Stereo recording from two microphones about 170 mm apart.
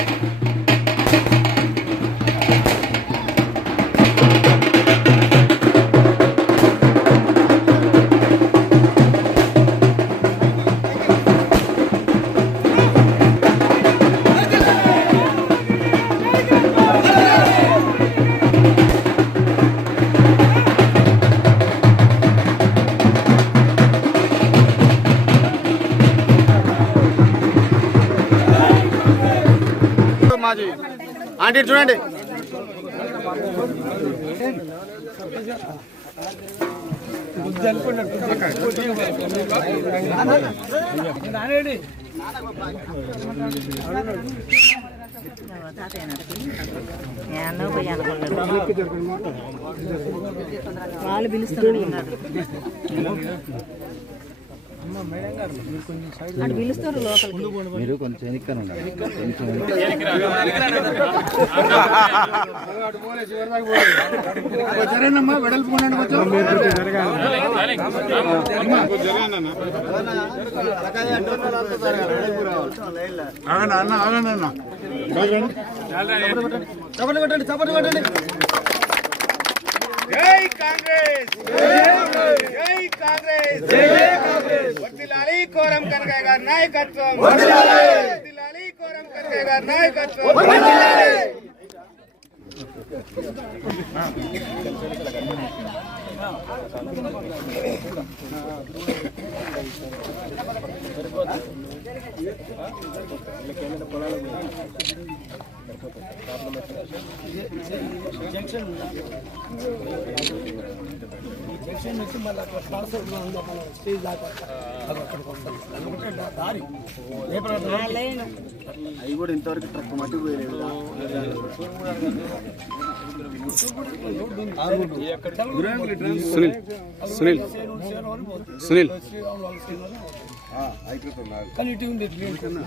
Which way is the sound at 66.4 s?
15° right (ahead or behind).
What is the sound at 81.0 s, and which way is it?
Speech, 75° left (ahead or behind).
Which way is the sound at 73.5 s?
15° right (ahead or behind).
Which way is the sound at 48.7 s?
30° right (ahead or behind).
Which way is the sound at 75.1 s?
30° right (ahead or behind).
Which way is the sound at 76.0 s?
15° right (ahead or behind).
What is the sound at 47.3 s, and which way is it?
Speech, 10° left (ahead or behind).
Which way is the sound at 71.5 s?
20° right (ahead or behind).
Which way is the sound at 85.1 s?
70° left (ahead or behind).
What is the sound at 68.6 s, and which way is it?
Speech, 40° right (ahead or behind).